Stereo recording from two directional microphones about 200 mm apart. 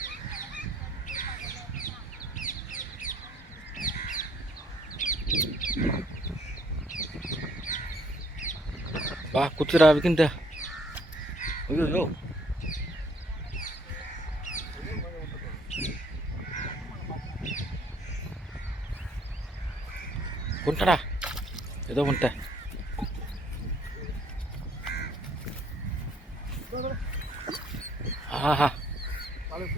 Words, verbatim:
Wah, kucira bikin dah. Yo yo. Kuntara. Itu kunta. Ah.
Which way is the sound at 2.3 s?
40° left (ahead or behind).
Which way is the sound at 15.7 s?
35° left (ahead or behind).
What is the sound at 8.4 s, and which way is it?
Chicken, 40° left (ahead or behind).